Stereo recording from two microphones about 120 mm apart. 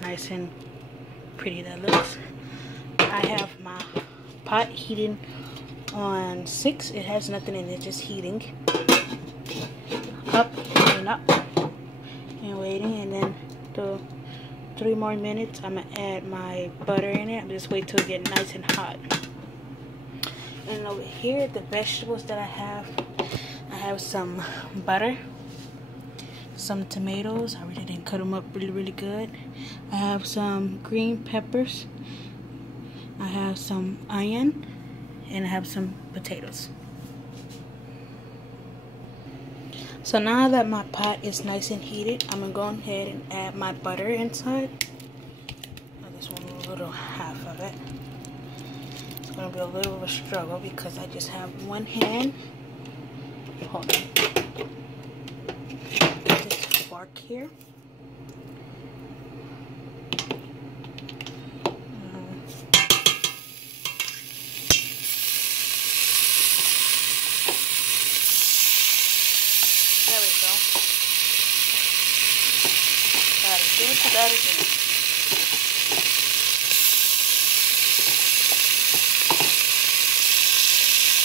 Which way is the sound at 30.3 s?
90° right.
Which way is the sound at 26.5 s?
Centre (ahead or behind).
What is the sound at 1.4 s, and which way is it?
Speech, 10° left (ahead or behind).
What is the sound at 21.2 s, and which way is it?
A woman's voice, 25° left (ahead or behind).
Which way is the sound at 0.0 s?
10° left (ahead or behind).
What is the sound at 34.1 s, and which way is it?
A woman's voice, 5° right (ahead or behind).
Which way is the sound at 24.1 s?
20° left (ahead or behind).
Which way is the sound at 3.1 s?
10° left (ahead or behind).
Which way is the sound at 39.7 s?
10° left (ahead or behind).